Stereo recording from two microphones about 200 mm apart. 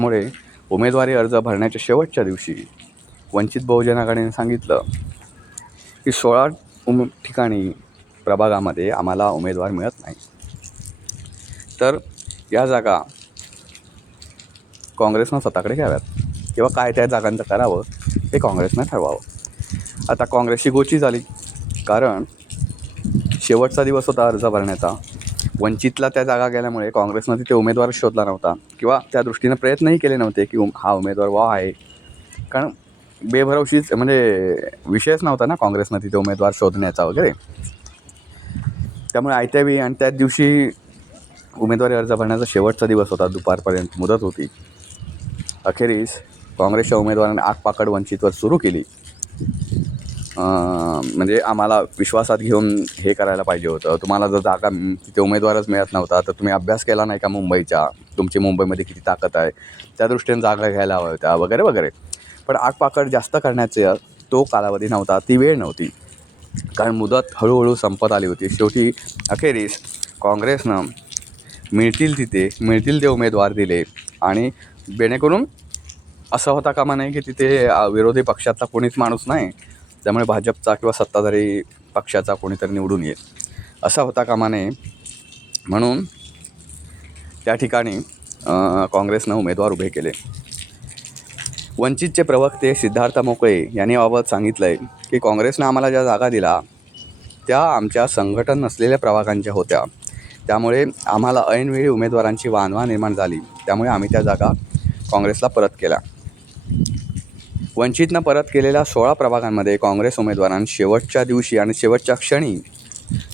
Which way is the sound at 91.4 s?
5° right (ahead or behind).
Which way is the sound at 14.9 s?
10° left (ahead or behind).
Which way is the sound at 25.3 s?
10° right (ahead or behind).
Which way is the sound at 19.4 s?
20° left (ahead or behind).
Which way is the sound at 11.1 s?
10° left (ahead or behind).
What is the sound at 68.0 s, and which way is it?
Speech, 20° left (ahead or behind).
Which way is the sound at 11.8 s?
5° right (ahead or behind).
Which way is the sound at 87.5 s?
Centre (ahead or behind).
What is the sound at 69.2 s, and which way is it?
Speech, centre (ahead or behind).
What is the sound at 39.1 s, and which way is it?
Speech, 10° left (ahead or behind).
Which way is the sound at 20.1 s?
10° left (ahead or behind).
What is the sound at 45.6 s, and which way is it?
Speech, 15° left (ahead or behind).